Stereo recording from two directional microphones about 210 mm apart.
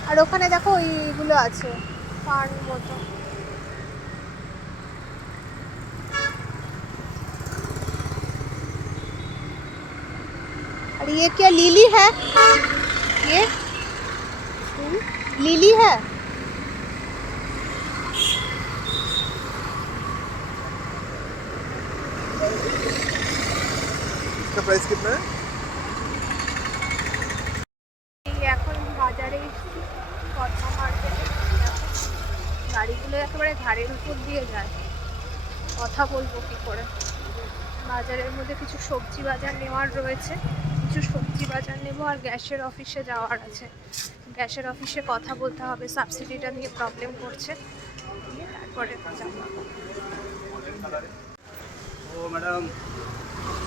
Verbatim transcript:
আর ওখানে দেখো এইগুলো আছে ফার্ম মতো। और ये क्या लिली है? ये लिली है। इसका प्राइस कितना है? এখন বাজারে এসেছি কসমা মার্কেটে। গাড়িগুলো একেবারে ঘাড়ের উপর দিয়ে যায়, কথা বলবো কি করে। বাজারের মধ্যে কিছু সবজি বাজার নেওয়ার রয়েছে, কিছু সবজি বাজার নেব আর গ্যাসের অফিসে যাওয়ার আছে। গ্যাসের অফিসে কথা বলতে হবে, সাবসিডিটা নিয়ে প্রবলেম করছে, তারপরে যাব। ও ম্যাডাম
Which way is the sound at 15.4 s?
5° left (ahead or behind).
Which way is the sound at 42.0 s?
5° right (ahead or behind).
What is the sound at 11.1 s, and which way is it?
Speech, 15° left (ahead or behind).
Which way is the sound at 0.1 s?
10° left (ahead or behind).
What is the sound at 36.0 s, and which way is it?
Speech, 5° right (ahead or behind).